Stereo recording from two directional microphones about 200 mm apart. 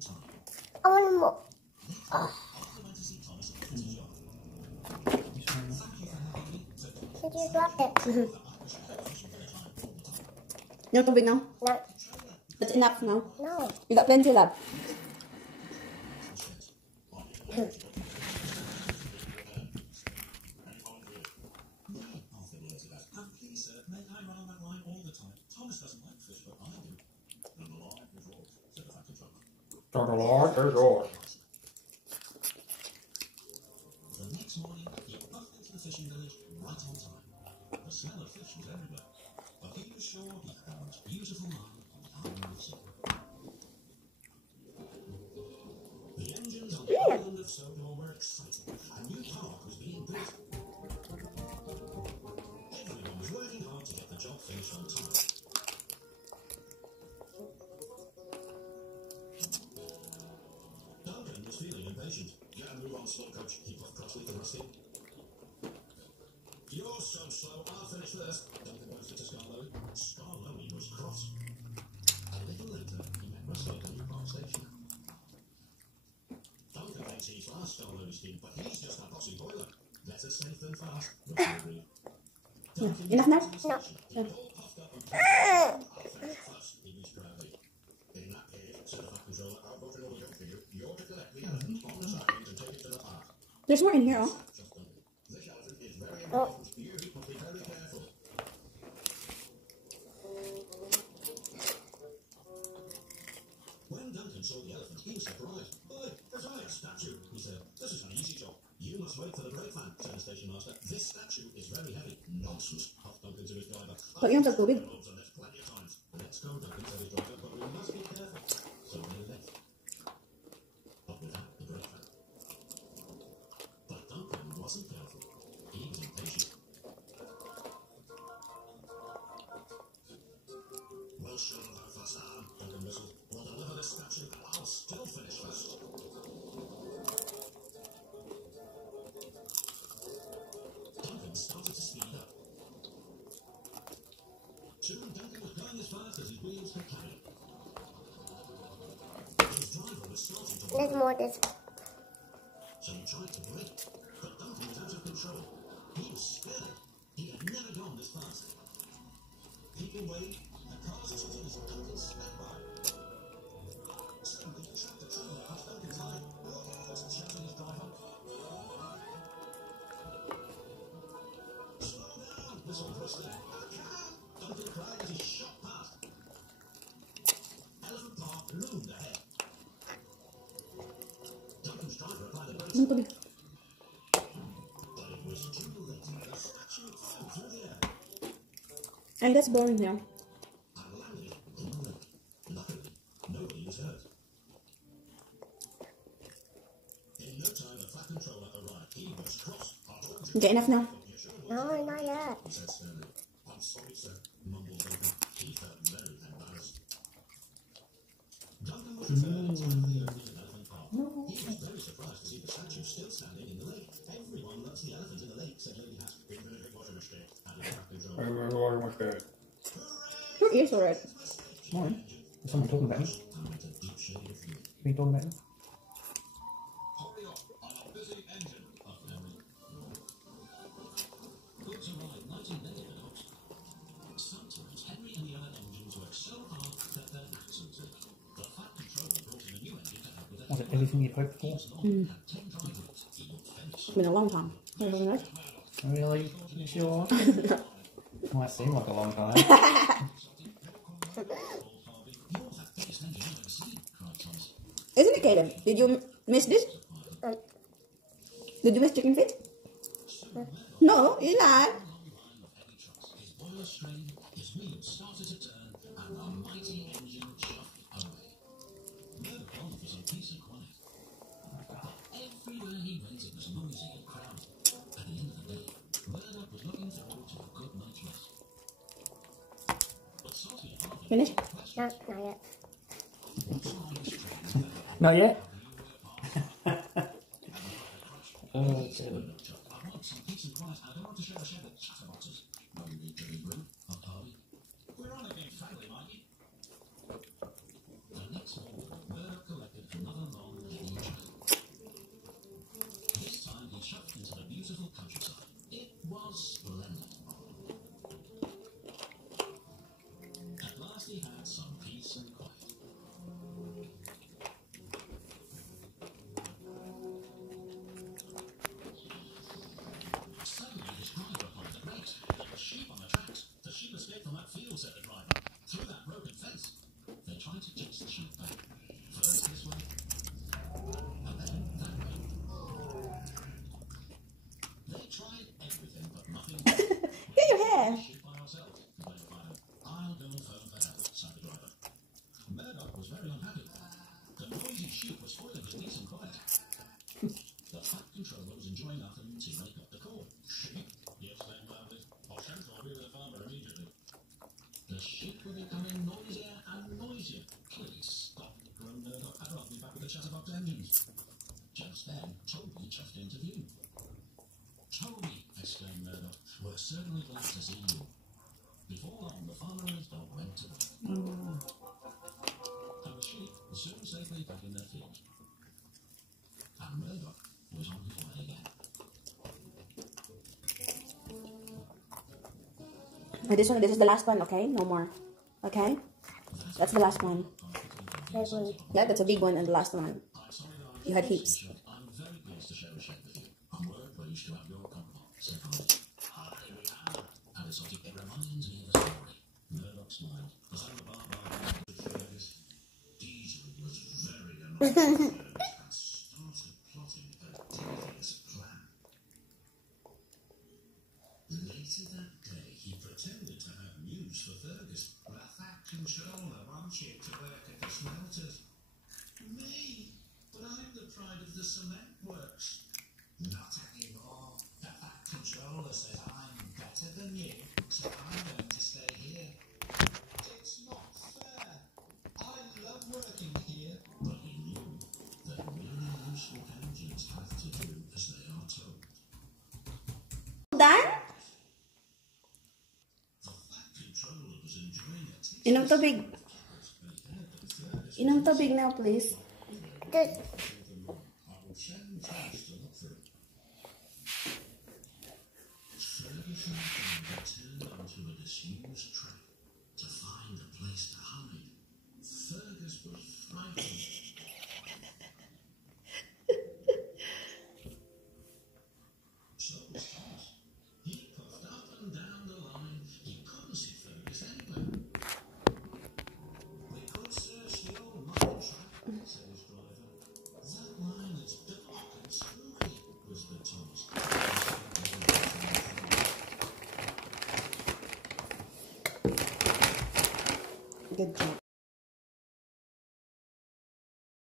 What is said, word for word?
I want more. Oh. Did you drop it? Mm-hmm. You want tubig now? No. That's enough now? No. You got plenty left. So the Lord is yours. The next morning, he puffed into the fishing village right on time. The smell of fish was everywhere, but he was sure he found a beautiful mine on the sea. The engines on the island of Sodor were exciting. A new park was being built. Everyone was working hard to get the job finished on time. Yeah, move on, slow coach. Keep off crossly for Rusty. You're so slow, I'll finish this. Duncan waved to Scarlowy. Scarlowy was cross. A little later, he met Rusty at the New Park station. Duncan thinks he's fast, Scarlowy's team, but he's just a bossy boiler. Better safe than fast. No. Enough now? No. No. I'll finish first, he reached proudly. In that case, said the Fat Controller, I've got another job for you. You're to collect the elephant on the side and take it to the park. There's more in here, oh. This elephant is very important. Oh. You must be very careful. When Duncan saw the elephant, he was surprised. Boy, there's only a statue, he said. This is an easy job. You must wait for the brake man, said the station master. This statue is very heavy. Nonsense, huffed Duncan to his driver. But you have to go big. There's plenty of times. Let's go, Duncan, said his driver, but we must be careful. So they left. But without the brake man. But Duncan wasn't careful. He was impatient. Well, sure, how fast I am, Duncan whistled. We'll deliver this statue and I'll still finish first. Duncan started to speed up. Soon Duncan was going as fast as his wheels could carry. His driver was starting to There's more this. So he tried to brake, but Duncan was out of control. He was scared. He had never gone this fast. People waved, the cars stood as Duncan sped by. Suddenly, the tractor trailer passed Duncan's line. Look out, shouted his driver. Slow down, whistled Rusty. I can't, Duncan cried as he shot past. Elephant Park loomed ahead. Duncan's driver applied the brakes. But it was too late. The statue flew through the air. And that's boring now. And landed in the lake. Luckily, nobody was hurt. In no time, the Fat Controller arrived. He was cross. Okay, enough now. No, not yet. He said slowly. I'm sorry, sir, mumbled Duncan. He felt very embarrassed. Duncan was returned in time for the opening of Elephant Park. He was very surprised to see the statue still standing in the lake. Everyone loves the elephant in the lake, said Lady Hat. We've been a big water mistake. And the Fat Controller. I'm going to water mistake. Your ears are red. Mine? Is someone talking about me? What are you talking about? Hurry up, I'm a busy engine, puffed Henry. Goods arrived night and day at the docks. Sometimes Henry and the other engines worked so hard that their backs would take. The Fat Controller brought in a new engine to help with was it everything you'd hoped for? Mm. It's been a long time. Really nice. Really? You sure? Might seem like a long time. Isn't it, Caleb? Did you miss this? Uh, Did you miss chicken feet? Sure. No, you lied. Finish? No, not yet. Not yet? Oh, Just then, Toby chuffed into view. Toby, exclaimed Murdoch, we're certainly glad to see you. Before long, the farmer and his dog went to work. Mm. And the sheep were soon safely back in their field. And Murdoch was on his way again. And this one, this is the last one, okay? No more. Okay? That's the last one. That one. Yeah, that's a big one and the last one. You had heaps. I'm very pleased to share a shed with you. I'm very pleased to have your company. Said Holly. Ah, here we are. And it's something that reminds me of a story. Murdoch smiled. The whole of our barber Diesel was very annoyed and started plotting a devious plan. Later that day, he pretended to have news for Fergus. The fat controller wants you to work at the smelters. Me? But I'm the pride of the cement works. Not anymore. The fat controller says I'm better than you, so I'm going to stay here. It's not fair. I love working here. But he knew that really useful engines have to do as they are told. Done? The fat controller was enjoying it. Inom tubig. Inom tubig now, please. Good. Good job.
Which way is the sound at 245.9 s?
40° left (ahead or behind).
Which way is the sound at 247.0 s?
40° right (ahead or behind).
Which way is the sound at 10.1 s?
40° right (ahead or behind).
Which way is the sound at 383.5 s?
35° right (ahead or behind).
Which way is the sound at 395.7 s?
40° right (ahead or behind).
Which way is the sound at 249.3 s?
40° right (ahead or behind).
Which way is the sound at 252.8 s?
40° right (ahead or behind).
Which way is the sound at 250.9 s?
5° left (ahead or behind).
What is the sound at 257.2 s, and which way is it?
Speech, 5° left (ahead or behind).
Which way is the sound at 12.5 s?
30° right (ahead or behind).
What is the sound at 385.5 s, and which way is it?
Music, 35° right (ahead or behind).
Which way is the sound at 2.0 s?
20° left (ahead or behind).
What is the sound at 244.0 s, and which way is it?
Speech, 40° right (ahead or behind).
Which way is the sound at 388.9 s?
35° right (ahead or behind).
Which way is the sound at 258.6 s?
40° right (ahead or behind).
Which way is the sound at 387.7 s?
5° left (ahead or behind).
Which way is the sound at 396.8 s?
40° right (ahead or behind).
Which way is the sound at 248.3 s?
40° left (ahead or behind).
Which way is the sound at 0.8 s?
20° left (ahead or behind).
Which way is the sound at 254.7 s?
40° right (ahead or behind).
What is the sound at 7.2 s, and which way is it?
A child's voice, 5° right (ahead or behind).